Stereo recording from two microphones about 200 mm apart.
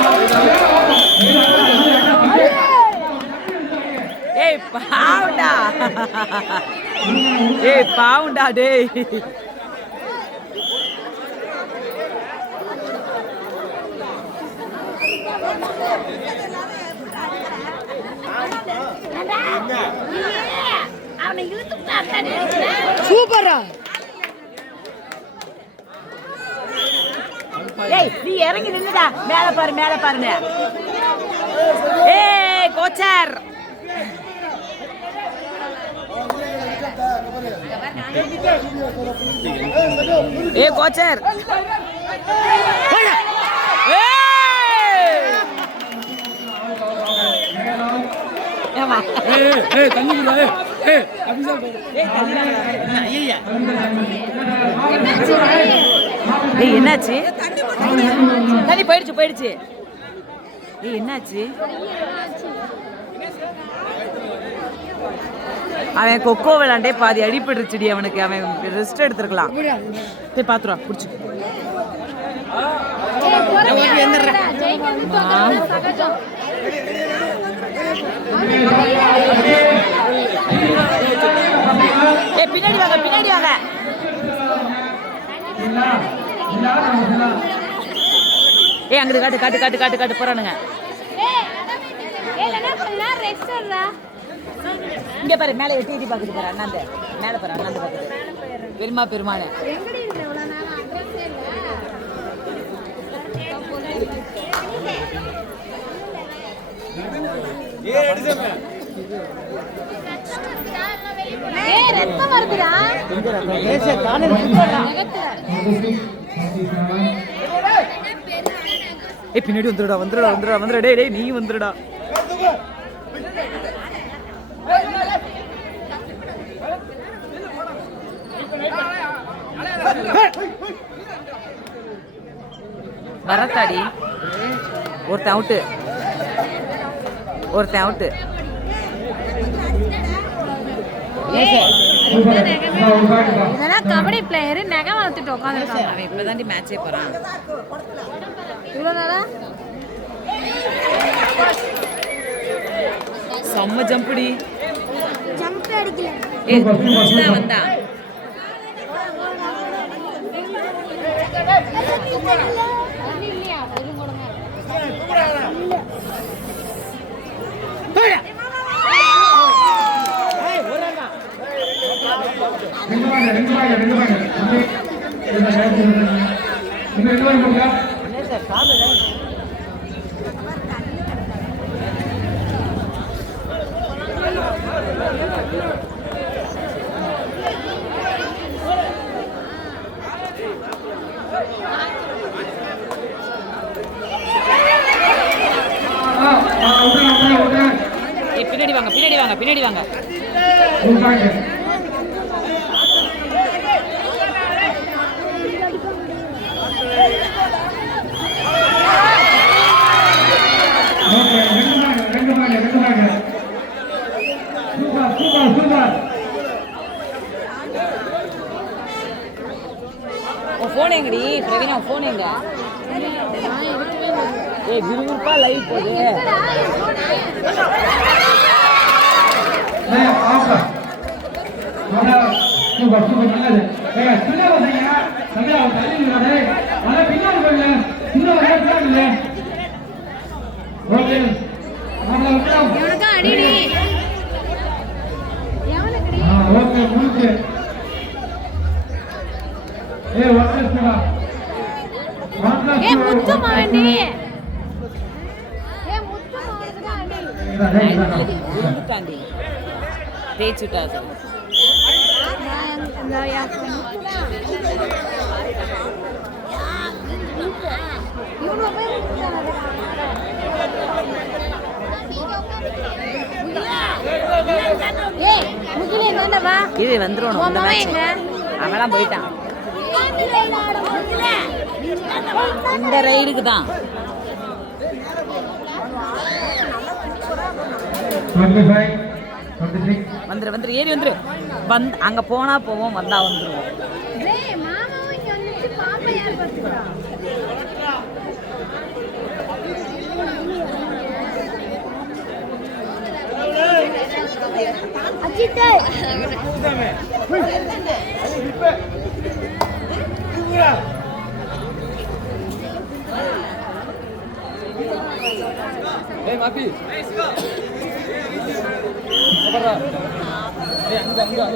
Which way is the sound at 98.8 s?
25° right (ahead or behind).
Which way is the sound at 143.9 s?
Centre (ahead or behind).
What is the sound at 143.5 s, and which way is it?
Speech, 15° left (ahead or behind).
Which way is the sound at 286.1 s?
20° right (ahead or behind).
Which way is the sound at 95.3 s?
20° right (ahead or behind).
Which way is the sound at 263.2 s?
10° right (ahead or behind).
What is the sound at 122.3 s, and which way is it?
Chatter, 35° left (ahead or behind).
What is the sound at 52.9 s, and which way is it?
Speech, 45° right (ahead or behind).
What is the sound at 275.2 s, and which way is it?
Speech, 20° right (ahead or behind).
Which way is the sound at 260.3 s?
30° right (ahead or behind).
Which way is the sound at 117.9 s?
55° left (ahead or behind).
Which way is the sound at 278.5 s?
10° right (ahead or behind).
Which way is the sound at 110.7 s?
Centre (ahead or behind).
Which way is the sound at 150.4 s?
55° right (ahead or behind).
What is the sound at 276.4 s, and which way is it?
A man's voice, 10° right (ahead or behind).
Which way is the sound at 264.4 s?
60° left (ahead or behind).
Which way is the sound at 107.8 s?
35° left (ahead or behind).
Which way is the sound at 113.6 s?
30° left (ahead or behind).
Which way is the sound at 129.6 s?
10° right (ahead or behind).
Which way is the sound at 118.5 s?
55° left (ahead or behind).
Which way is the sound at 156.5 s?
45° right (ahead or behind).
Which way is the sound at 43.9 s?
Centre (ahead or behind).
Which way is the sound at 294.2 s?
60° left (ahead or behind).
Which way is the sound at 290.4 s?
20° right (ahead or behind).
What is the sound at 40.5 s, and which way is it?
A woman's voice, 20° left (ahead or behind).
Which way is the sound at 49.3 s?
50° right (ahead or behind).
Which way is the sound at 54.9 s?
55° left (ahead or behind).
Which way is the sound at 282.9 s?
20° right (ahead or behind).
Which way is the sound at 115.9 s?
55° left (ahead or behind).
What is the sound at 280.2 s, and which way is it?
Speech, 20° left (ahead or behind).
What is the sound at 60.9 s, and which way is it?
Speech, 5° right (ahead or behind).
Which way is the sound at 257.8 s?
25° right (ahead or behind).